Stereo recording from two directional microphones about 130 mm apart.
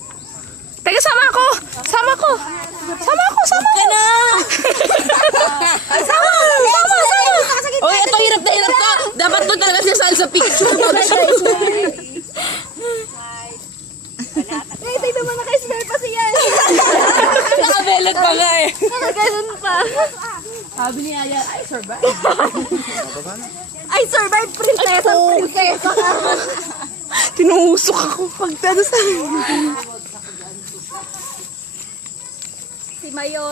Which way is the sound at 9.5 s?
35° left (ahead or behind).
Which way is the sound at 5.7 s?
25° left (ahead or behind).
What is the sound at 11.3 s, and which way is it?
Speech, 35° left (ahead or behind).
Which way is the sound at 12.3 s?
35° left (ahead or behind).